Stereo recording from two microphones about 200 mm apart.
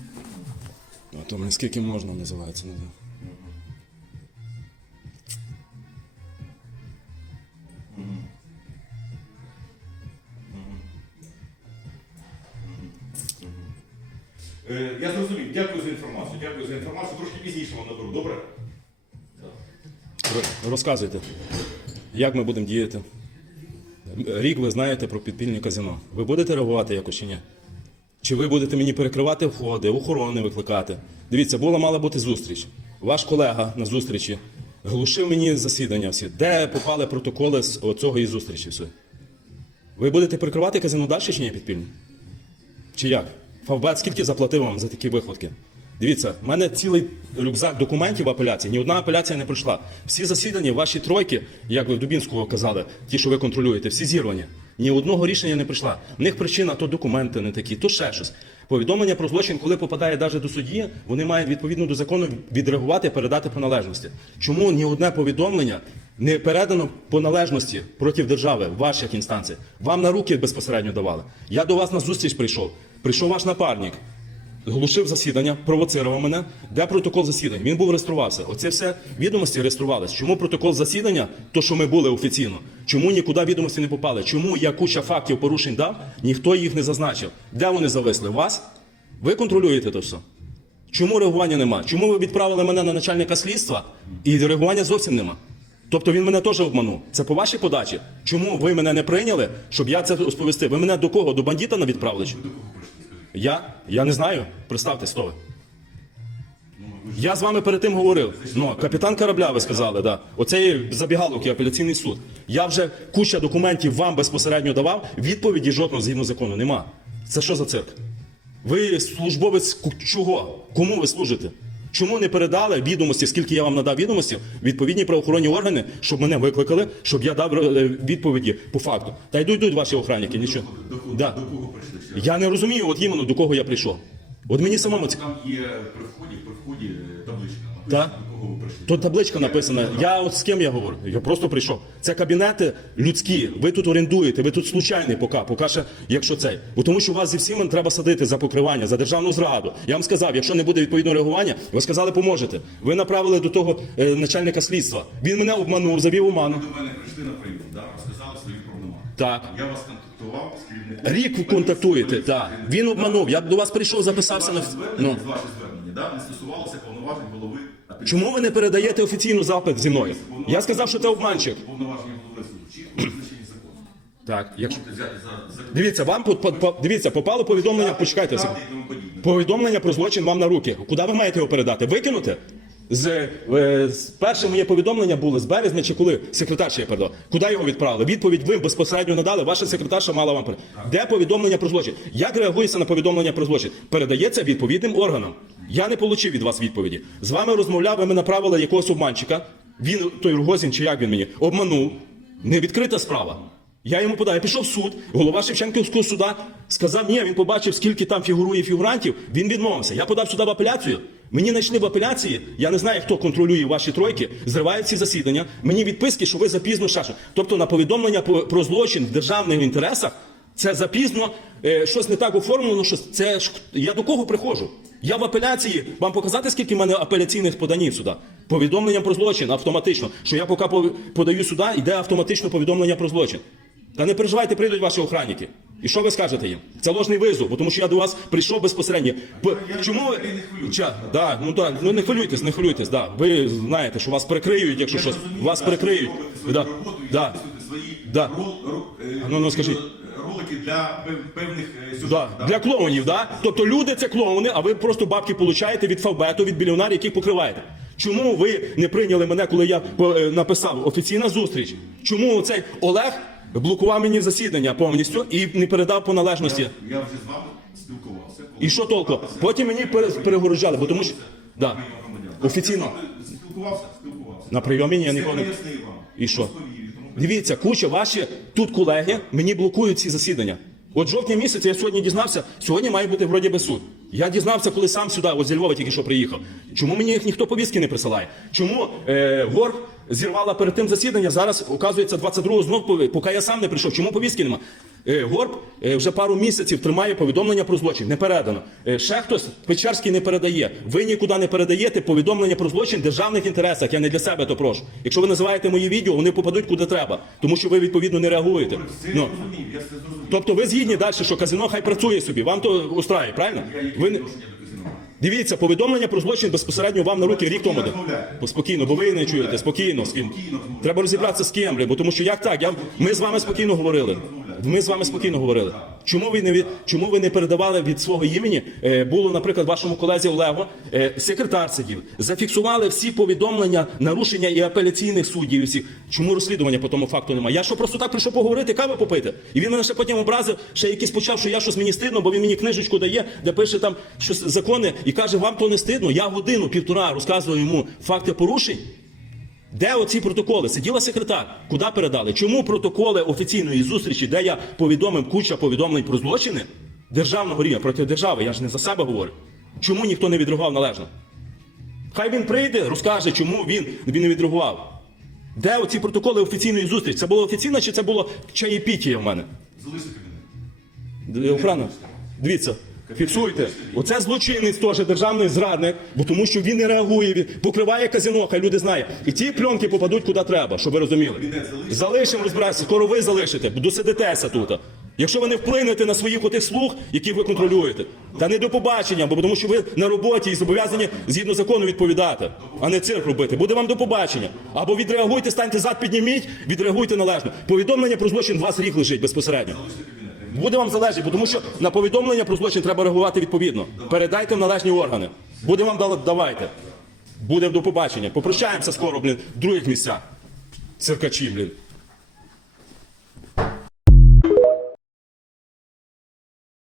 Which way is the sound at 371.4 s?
30° right (ahead or behind).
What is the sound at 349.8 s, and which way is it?
A man's voice, 35° right (ahead or behind).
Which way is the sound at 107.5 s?
35° right (ahead or behind).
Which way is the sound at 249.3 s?
35° right (ahead or behind).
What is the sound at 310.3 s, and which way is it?
A man's voice, 40° right (ahead or behind).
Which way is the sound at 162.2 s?
45° right (ahead or behind).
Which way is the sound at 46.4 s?
35° right (ahead or behind).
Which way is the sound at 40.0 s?
35° right (ahead or behind).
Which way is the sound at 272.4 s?
40° right (ahead or behind).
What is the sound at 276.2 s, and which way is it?
A man's voice, 40° right (ahead or behind).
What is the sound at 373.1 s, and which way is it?
A man's voice, 35° right (ahead or behind).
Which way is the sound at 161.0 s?
45° right (ahead or behind).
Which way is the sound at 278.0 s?
35° right (ahead or behind).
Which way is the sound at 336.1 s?
40° right (ahead or behind).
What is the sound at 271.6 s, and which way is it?
A man's voice, 30° right (ahead or behind).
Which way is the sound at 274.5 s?
40° right (ahead or behind).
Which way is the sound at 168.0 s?
45° right (ahead or behind).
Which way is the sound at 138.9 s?
40° right (ahead or behind).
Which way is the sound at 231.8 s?
40° right (ahead or behind).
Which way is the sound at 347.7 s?
35° right (ahead or behind).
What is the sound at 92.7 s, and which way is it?
A man's voice, 40° right (ahead or behind).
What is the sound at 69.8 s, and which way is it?
Speech, 35° right (ahead or behind).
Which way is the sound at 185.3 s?
35° right (ahead or behind).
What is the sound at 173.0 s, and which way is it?
A man's voice, 40° right (ahead or behind).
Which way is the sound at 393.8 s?
30° right (ahead or behind).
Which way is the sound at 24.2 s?
35° right (ahead or behind).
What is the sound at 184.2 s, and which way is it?
A man's voice, 35° right (ahead or behind).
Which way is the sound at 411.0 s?
35° right (ahead or behind).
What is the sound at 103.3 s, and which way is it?
A man's voice, 35° right (ahead or behind).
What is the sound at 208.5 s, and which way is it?
A man's voice, 35° right (ahead or behind).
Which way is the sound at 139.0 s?
40° right (ahead or behind).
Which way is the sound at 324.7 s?
40° right (ahead or behind).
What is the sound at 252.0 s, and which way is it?
A man's voice, 30° right (ahead or behind).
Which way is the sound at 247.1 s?
30° right (ahead or behind).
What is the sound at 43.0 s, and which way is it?
A man's voice, 35° right (ahead or behind).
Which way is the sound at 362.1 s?
30° right (ahead or behind).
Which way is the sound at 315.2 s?
40° right (ahead or behind).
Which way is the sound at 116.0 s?
35° right (ahead or behind).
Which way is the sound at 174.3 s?
45° right (ahead or behind).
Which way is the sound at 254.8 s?
35° right (ahead or behind).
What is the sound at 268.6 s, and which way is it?
A man's voice, 40° right (ahead or behind).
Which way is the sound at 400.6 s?
25° right (ahead or behind).